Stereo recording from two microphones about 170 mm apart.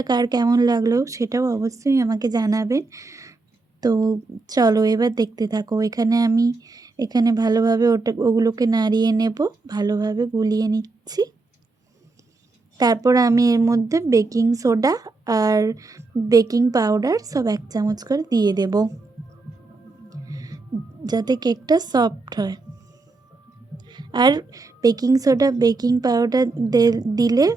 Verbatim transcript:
কার কেমন লাগলো সেটাও অবশ্যই আমাকে জানাবেন। তো চলো এবার দেখতে থাকো। এখানে আমি এখানে ভালোভাবে ওটা ওগুলোকে নাড়িয়ে নেব, ভালোভাবে গুলিয়ে নিচ্ছি। তারপর আমি এর মধ্যে বেকিং সোডা আর বেকিং পাউডার সব এক চামচ করে দিয়ে দেব, যাতে কেকটা সফট হয়। আর বেকিং সোডা বেকিং পাউডার দিলে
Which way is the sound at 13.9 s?
20° right (ahead or behind).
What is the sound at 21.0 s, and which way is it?
A woman's voice, 25° right (ahead or behind).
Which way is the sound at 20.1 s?
20° right (ahead or behind).